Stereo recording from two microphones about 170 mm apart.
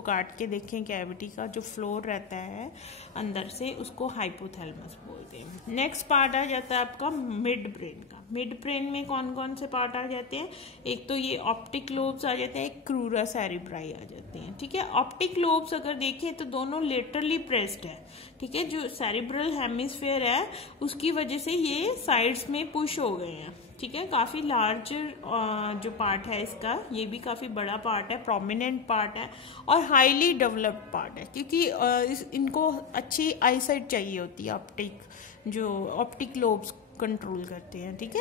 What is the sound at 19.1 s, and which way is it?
A woman's voice, 35° left (ahead or behind).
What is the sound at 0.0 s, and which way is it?
A woman's voice, 50° left (ahead or behind).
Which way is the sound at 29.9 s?
55° left (ahead or behind).